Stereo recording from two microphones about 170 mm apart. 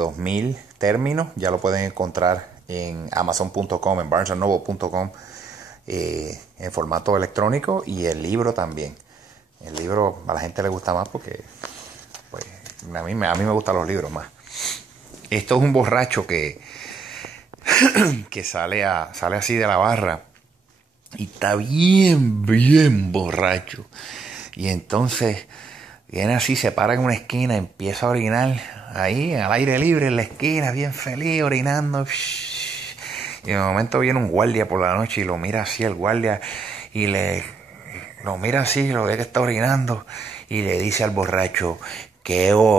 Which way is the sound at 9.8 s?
20° right (ahead or behind).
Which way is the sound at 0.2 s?
5° right (ahead or behind).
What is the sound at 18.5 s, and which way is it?
Speech, 5° left (ahead or behind).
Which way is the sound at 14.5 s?
Centre (ahead or behind).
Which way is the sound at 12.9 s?
5° right (ahead or behind).